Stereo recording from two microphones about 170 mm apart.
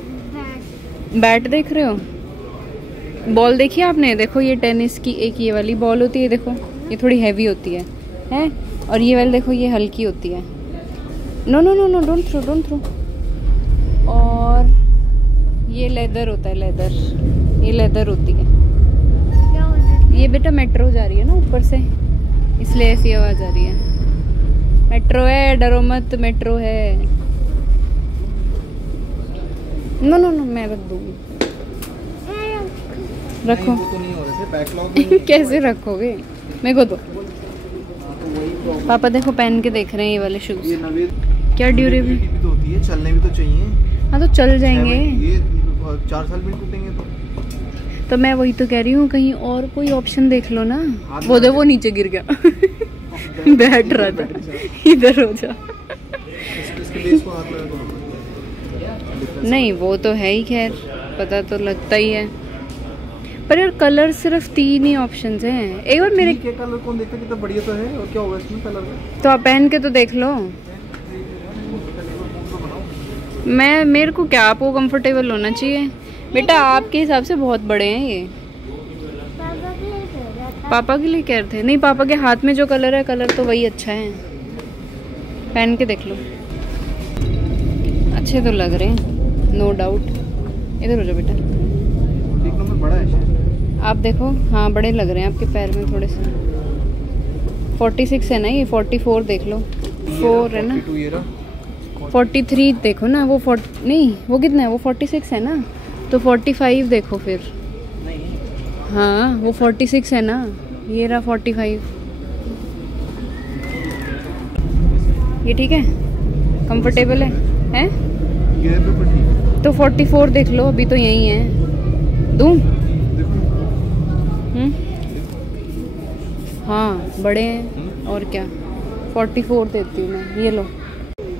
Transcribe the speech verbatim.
Bat देख रहे हो? बॉल देखी आपने? देखो ये टेनिस की एक ये वाली बॉल होती है, देखो ये थोड़ी हैवी होती है हैं, और ये वाली देखो ये हल्की होती है। No no no no don't throw don't throw. और ये लेदर होता है, लेदर, ये लेदर होती है। ये बेटा मेट्रो जा रही है ना ऊपर से, इसलिए ऐसी आवाज़ आ रही है। मेट्रो है, डरो मत, मेट्रो है। नो नो नो मैं रख दूँगी। रखो। कैसे रखोगे? मेरे को तो पापा देखो पहन के देख रहे हैं ये वाले शूज। क्या ड्यूरेबिलिटी भी तो होती है, चलने भी तो चाहिए। हाँ तो चल जाएंगे, ये चार साल में टूटेंगे तो तो मैं वही तो कह रही हूँ, कहीं और कोई ऑप्शन देख लो ना। वो दे वो नीचे गिर गया। बैठ रहा था, इधर हो जा। नहीं वो तो है ही, खैर पता तो लगता ही है, पर यार कलर सिर्फ तीन ही ऑप्शंस हैं। एक बार मेरे के कलर कौन देखता है, कितना बढ़िया तो है, और क्या होगा इसमें कलर का? तो आप पहन के तो देख लो। मैं मेरे को क्या, आपको कंफर्टेबल होना चाहिए बेटा। आपके हिसाब से बहुत बड़े हैं ये। पापा के लिए कह रहे थे? नहीं पापा के हाथ में जो कलर है, कलर तो वही अच्छा है, पहन के देख लो। अच्छे तो लग रहे हैं नो डाउट। इधर हो जाओ बेटा, एक नंबर बड़ा है आप देखो। हाँ बड़े लग रहे हैं आपके पैर में थोड़े से। फोर्टी सिक्स है ना ये, फोर्टी फोर देख लो। फोर है ना, फोर्टी थ्री देखो ना। वो फोर्टी नहीं, वो कितना है? वो फोर्टी सिक्स है ना, तो फोर्टी फाइव देखो फिर। हाँ वो फोर्टी सिक्स है ना, ये रहा फोर्टी फाइव। ये ठीक है, कंफर्टेबल है, हैं? तो फोर्टी फोर देख लो, अभी तो यही है। दूँ? हाँ बड़े हैं और क्या। फोर्टी फोर देती हूँ मैं, ये लो।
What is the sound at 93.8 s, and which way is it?
Speech, 10° left (ahead or behind).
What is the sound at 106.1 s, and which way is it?
A woman's voice, centre (ahead or behind).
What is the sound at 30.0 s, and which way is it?
Speech, centre (ahead or behind).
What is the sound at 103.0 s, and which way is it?
Speech, 15° left (ahead or behind).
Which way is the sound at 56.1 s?
10° left (ahead or behind).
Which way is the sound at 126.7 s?
5° left (ahead or behind).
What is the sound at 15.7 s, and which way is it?
Speech, centre (ahead or behind).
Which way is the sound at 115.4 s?
10° left (ahead or behind).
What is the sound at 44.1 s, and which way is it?
A woman's voice, 20° left (ahead or behind).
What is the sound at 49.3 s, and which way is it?
A woman's voice, 35° left (ahead or behind).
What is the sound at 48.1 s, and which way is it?
A woman's voice, 15° left (ahead or behind).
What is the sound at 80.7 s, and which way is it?
Speech, centre (ahead or behind).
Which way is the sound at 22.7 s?
5° right (ahead or behind).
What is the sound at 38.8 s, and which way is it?
Speech, 15° right (ahead or behind).